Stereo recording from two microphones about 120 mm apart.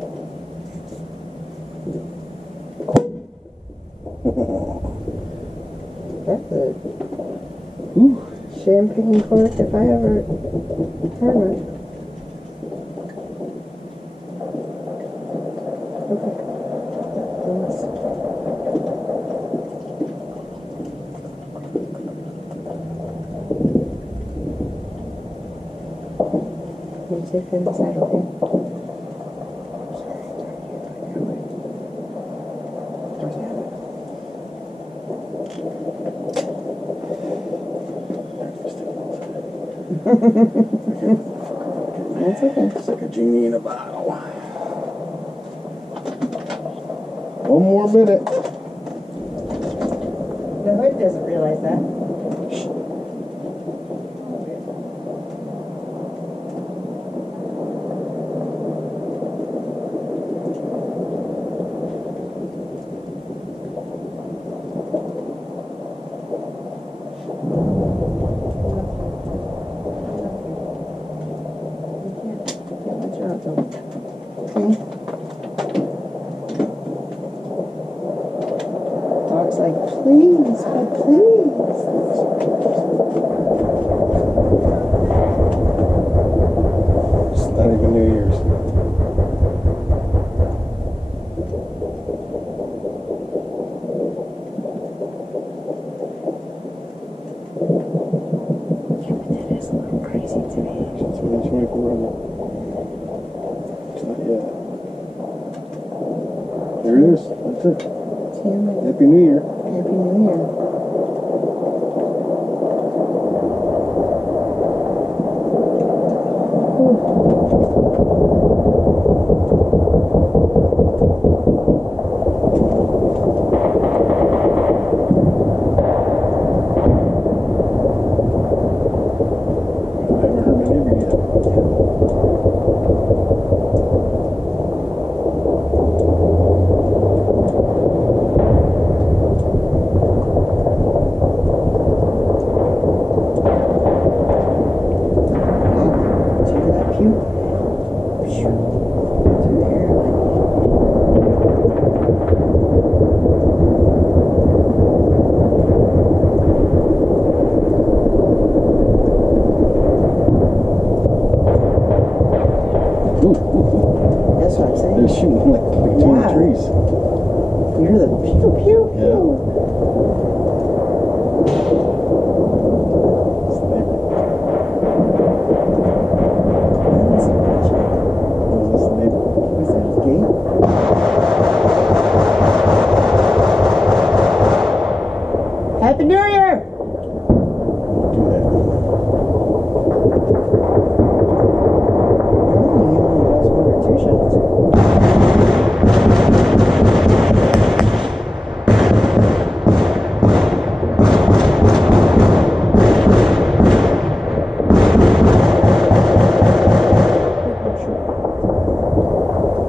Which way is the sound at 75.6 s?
Centre (ahead or behind).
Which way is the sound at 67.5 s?
10° right (ahead or behind).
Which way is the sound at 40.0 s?
5° right (ahead or behind).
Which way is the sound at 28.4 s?
20° right (ahead or behind).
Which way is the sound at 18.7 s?
Centre (ahead or behind).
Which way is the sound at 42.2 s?
Centre (ahead or behind).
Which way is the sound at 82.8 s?
10° right (ahead or behind).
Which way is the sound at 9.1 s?
Centre (ahead or behind).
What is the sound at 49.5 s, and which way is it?
Train, centre (ahead or behind).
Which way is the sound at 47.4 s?
Centre (ahead or behind).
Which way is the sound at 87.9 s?
5° right (ahead or behind).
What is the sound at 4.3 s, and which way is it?
Speech, 5° right (ahead or behind).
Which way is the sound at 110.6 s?
15° right (ahead or behind).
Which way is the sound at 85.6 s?
20° right (ahead or behind).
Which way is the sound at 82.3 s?
5° left (ahead or behind).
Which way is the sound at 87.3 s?
Centre (ahead or behind).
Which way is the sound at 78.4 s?
Centre (ahead or behind).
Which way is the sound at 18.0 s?
10° right (ahead or behind).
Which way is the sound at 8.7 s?
15° right (ahead or behind).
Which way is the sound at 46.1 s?
Centre (ahead or behind).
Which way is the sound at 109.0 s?
10° right (ahead or behind).